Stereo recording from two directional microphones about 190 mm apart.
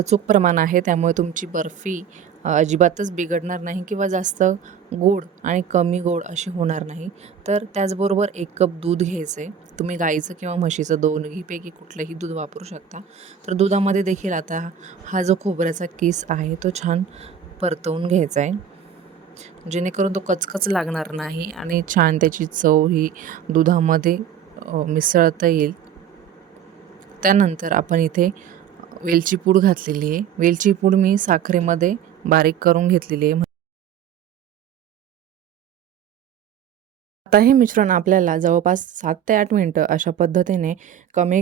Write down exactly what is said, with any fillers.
अचूक प्रमाण आहे, त्यामुळे तुमची बर्फी अजिबातच बिघडणार नाही किंवा जास्त गोड आणि कमी गोड अशी होणार नाही. तर त्याचबरोबर एक कप दूध घ्यायचं आहे. तुम्ही गाईचं किंवा म्हशीचं दोन्हीपैकी कुठलंही दूध वापरू शकता. तर दुधामध्ये देखील आता हा जो खोबऱ्याचा किस आहे तो छान परतवून घ्यायचा आहे, जेणेकरून तो कचकच लागणार नाही आणि छान त्याची चव ही दुधामध्ये मिसळता येईल. त्यानंतर आपण इथे वेलची पूड घातलेली आहे. वेलची पूड मी साखरेमध्ये बारीक करून घेतलेली आहे. आता हे मिश्रण आपल्याला जवळपास सात ते आठ मिनटं अशा पद्धतीने कमी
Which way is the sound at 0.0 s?
40° right (ahead or behind).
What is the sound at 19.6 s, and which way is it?
Speech, 40° right (ahead or behind).